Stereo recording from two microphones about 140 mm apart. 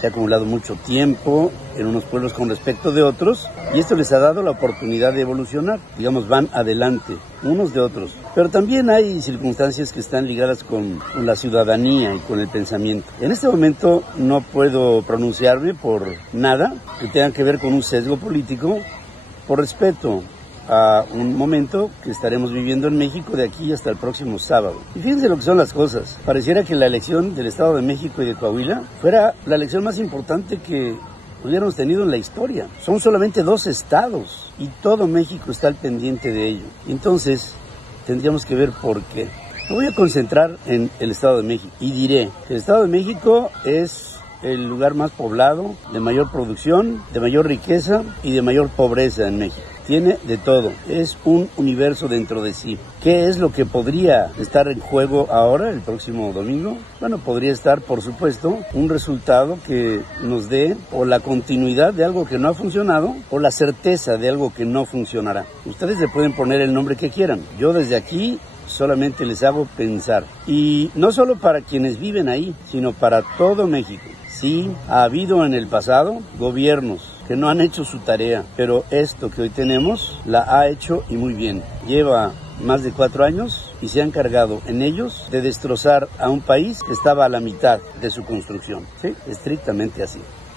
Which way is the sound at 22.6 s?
15° right (ahead or behind).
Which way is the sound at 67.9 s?
15° right (ahead or behind).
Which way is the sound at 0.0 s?
15° right (ahead or behind).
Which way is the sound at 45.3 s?
15° right (ahead or behind).